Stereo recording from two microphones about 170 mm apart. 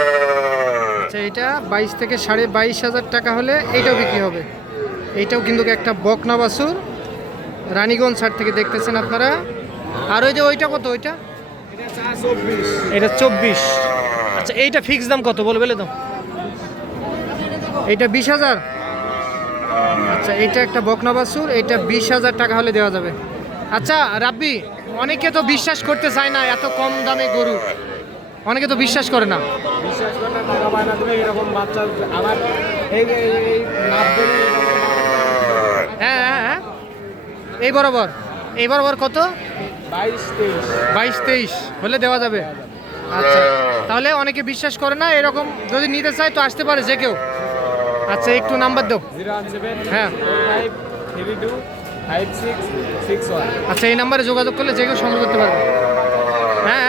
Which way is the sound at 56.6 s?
Centre (ahead or behind).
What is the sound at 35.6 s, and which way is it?
Sheep, 20° left (ahead or behind).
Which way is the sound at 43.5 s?
Centre (ahead or behind).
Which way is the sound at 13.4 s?
15° left (ahead or behind).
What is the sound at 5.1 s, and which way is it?
Speech, 5° right (ahead or behind).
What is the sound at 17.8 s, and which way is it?
Speech, 10° right (ahead or behind).